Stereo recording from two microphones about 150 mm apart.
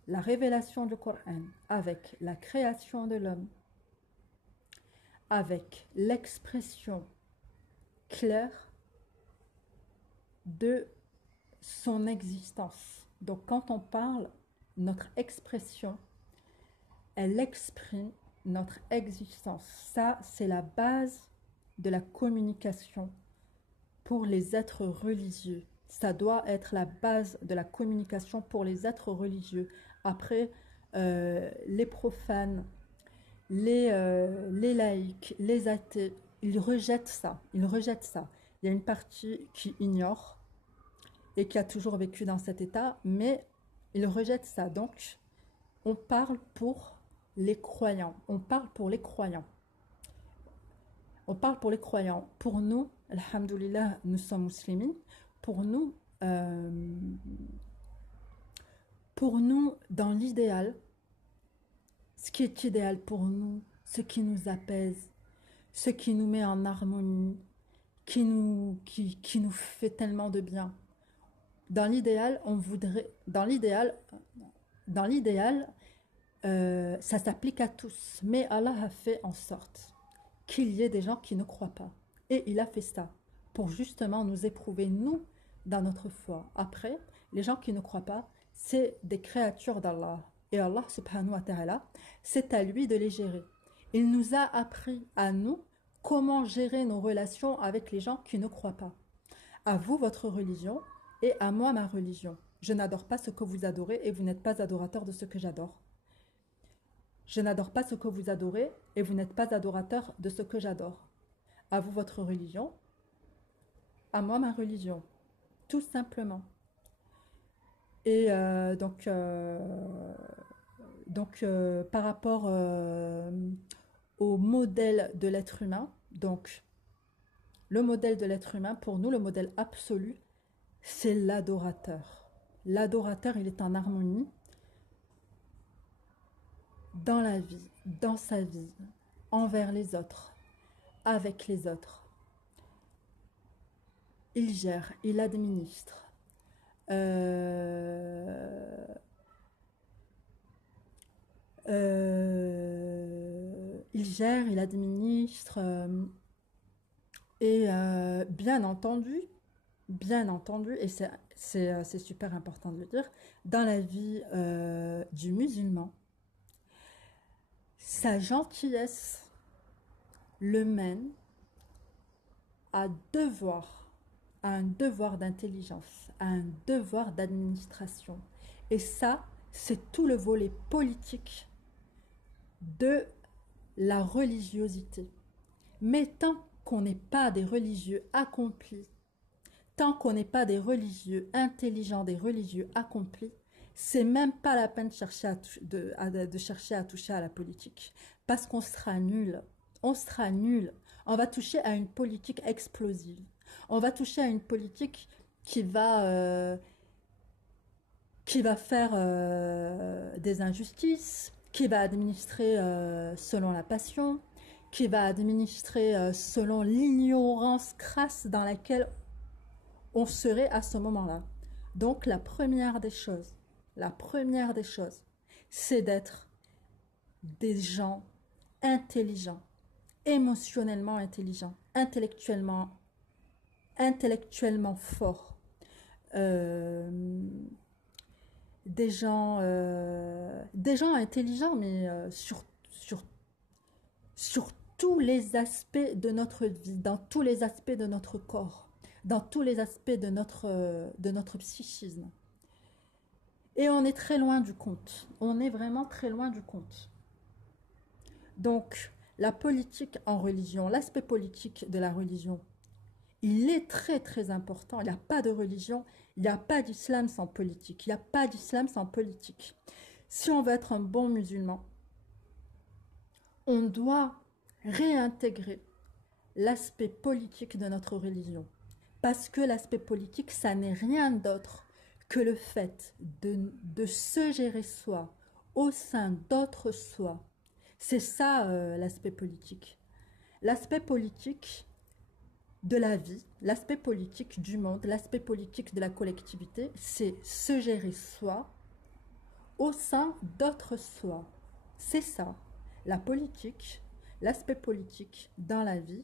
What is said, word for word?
la révélation du Coran, avec la création de l'homme, avec l'expression claire de son existence. Donc quand on parle, notre expression, elle exprime notre existence. Ça, c'est la base de la communication pour les êtres religieux. Ça doit être la base de la communication pour les êtres religieux. Après, euh, les profanes, les, euh, les laïcs, les athées, ils rejettent ça. Ils rejettent ça. Il y a une partie qui ignore et qui a toujours vécu dans cet état, mais ils rejettent ça. Donc, on parle pour les croyants. On parle pour les croyants. On parle pour les croyants. Pour nous, alhamdoulilah, nous sommes musulmans. Pour nous, euh, pour nous, dans l'idéal, ce qui est idéal pour nous, ce qui nous apaise, ce qui nous met en harmonie, qui nous, qui, qui nous fait tellement de bien. Dans l'idéal, on voudrait, dans l'idéal, dans l'idéal, euh, ça s'applique à tous. Mais Allah a fait en sorte qu'il y ait des gens qui ne croient pas. Et il a fait ça pour justement nous éprouver, nous, dans notre foi. Après, les gens qui ne croient pas, c'est des créatures d'Allah. Et Allah, subhanahu wa ta'ala, c'est à lui de les gérer. Il nous a appris à nous comment gérer nos relations avec les gens qui ne croient pas. À vous, votre religion, et à moi, ma religion. Je n'adore pas ce que vous adorez et vous n'êtes pas adorateur de ce que j'adore. Je n'adore pas ce que vous adorez et vous n'êtes pas adorateur de ce que j'adore. À vous, votre religion. À moi, ma religion. Tout simplement. Et euh, donc, euh, donc euh, par rapport euh, au modèle de l'être humain, donc le modèle de l'être humain, pour nous, le modèle absolu, c'est l'adorateur. L'adorateur, il est en harmonie dans la vie, dans sa vie, envers les autres, avec les autres. Il gère, il administre. Euh, euh, il gère, il administre, euh, Et euh, bien entendu, bien entendu, et c'est c'est, euh, c'est super important de le dire, dans la vie euh, du musulman, sa gentillesse le mène à devoir, à un devoir d'intelligence, à un devoir d'administration. Et ça, c'est tout le volet politique de la religiosité. Mais tant qu'on n'est pas des religieux accomplis, tant qu'on n'est pas des religieux intelligents, des religieux accomplis, c'est même pas la peine de chercher à, de, à, de chercher à toucher à la politique. Parce qu'on sera nul. On sera nul. On va toucher à une politique explosive. On va toucher à une politique qui va, euh, qui va faire euh, des injustices, qui va administrer euh, selon la passion, qui va administrer euh, selon l'ignorance crasse dans laquelle on serait à ce moment-là. Donc la première des choses, la première des choses, c'est d'être des gens intelligents, émotionnellement intelligents, intellectuellement, intellectuellement forts, euh, des gens, euh, des gens intelligents, mais euh, sur, sur, sur tous les aspects de notre vie, dans tous les aspects de notre corps, dans tous les aspects de notre, de notre psychisme. Et on est très loin du compte. On est vraiment très loin du compte. Donc, la politique en religion, l'aspect politique de la religion, il est très très important. Il n'y a pas de religion, il n'y a pas d'islam sans politique. Il n'y a pas d'islam sans politique. Si on veut être un bon musulman, on doit réintégrer l'aspect politique de notre religion. Parce que l'aspect politique, ça n'est rien d'autre que le fait de, de se gérer soi au sein d'autres soi. C'est ça euh, l'aspect politique. L'aspect politique de la vie, l'aspect politique du monde, l'aspect politique de la collectivité, c'est se gérer soi au sein d'autres soi. C'est ça, la politique, l'aspect politique dans la vie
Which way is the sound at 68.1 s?
60° left (ahead or behind).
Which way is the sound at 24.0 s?
60° left (ahead or behind).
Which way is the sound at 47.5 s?
60° left (ahead or behind).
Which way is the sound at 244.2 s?
55° left (ahead or behind).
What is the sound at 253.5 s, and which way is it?
A woman's voice, 60° left (ahead or behind).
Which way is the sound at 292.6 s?
60° left (ahead or behind).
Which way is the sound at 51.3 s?
60° left (ahead or behind).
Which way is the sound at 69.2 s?
85° left.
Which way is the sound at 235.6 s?
60° left (ahead or behind).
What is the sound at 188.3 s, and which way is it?
Speech, 60° left (ahead or behind).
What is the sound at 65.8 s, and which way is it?
Speech, 65° left (ahead or behind).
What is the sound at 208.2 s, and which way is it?
Speech, 60° left (ahead or behind).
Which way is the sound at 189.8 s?
60° left (ahead or behind).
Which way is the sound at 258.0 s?
60° left (ahead or behind).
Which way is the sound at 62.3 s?
60° left (ahead or behind).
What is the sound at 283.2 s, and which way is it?
Speech, 60° left (ahead or behind).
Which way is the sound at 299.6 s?
60° left (ahead or behind).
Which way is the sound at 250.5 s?
65° left (ahead or behind).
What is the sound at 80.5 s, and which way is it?
A woman's voice, 65° left (ahead or behind).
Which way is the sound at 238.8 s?
60° left (ahead or behind).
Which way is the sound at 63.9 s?
90° left.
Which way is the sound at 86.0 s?
65° left (ahead or behind).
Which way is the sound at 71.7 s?
65° left (ahead or behind).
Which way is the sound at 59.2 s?
60° left (ahead or behind).